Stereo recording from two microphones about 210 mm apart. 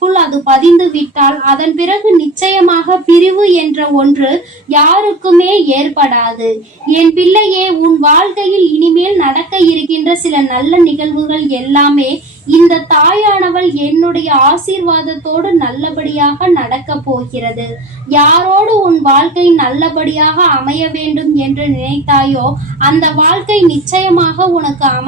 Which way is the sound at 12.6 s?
35° right (ahead or behind).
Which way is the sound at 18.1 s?
35° right (ahead or behind).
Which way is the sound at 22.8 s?
35° right (ahead or behind).